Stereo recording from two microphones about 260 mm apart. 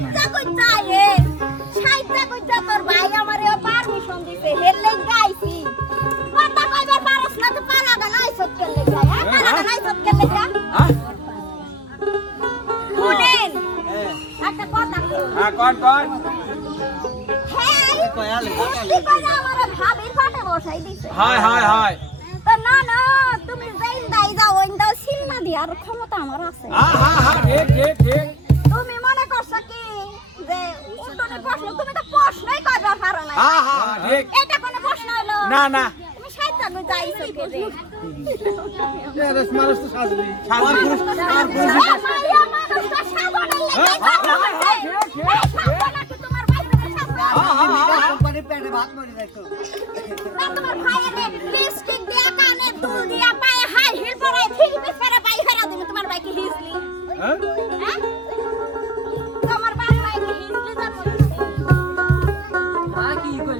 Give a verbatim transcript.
कौन कौन हाय हाय हाय तो ना ना तुम जाइन दाई যাও ওইটা সিনেমা দিয়ার ক্ষমতা আমার আছে হ্যাঁ হ্যাঁ হ্যাঁ ঠিক ঠিক ঠিক তুমি মনে করছ কি যে উল্টোনে প্রশ্ন তুমি তো প্রশ্নই করবা পারো না হ্যাঁ হ্যাঁ ঠিক এটা কোন প্রশ্ন হলো না না তুমি সাইতা গো যাইছো কে রে এ রসমারস তো সাজলি সাজলি পুরুষ আর পুরুষ মারিয়া মানুষ তো সাজনের লাগি তোমার ভাই হ্যাঁ হ্যাঁ কোম্পানি পেটে ভাত মরে যাইতো না তোমার ভাইরে লিপস্টিক দিয়া কানে দুল দিয়া পায়ে হাই হিল পরে ঠিক বিছারে পাই হেরা দিবে তোমার ভাই কি হিসলি হ্যাঁ হ্যাঁ তোমার ভাই ভাই কি হিসলি জানো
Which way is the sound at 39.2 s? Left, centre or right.
Left.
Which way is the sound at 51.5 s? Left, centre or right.
Centre.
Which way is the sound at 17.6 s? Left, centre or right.
Centre.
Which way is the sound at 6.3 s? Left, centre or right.
Centre.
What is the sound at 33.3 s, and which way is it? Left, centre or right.
Speech, centre.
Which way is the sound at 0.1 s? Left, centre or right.
Centre.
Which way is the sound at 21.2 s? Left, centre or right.
Centre.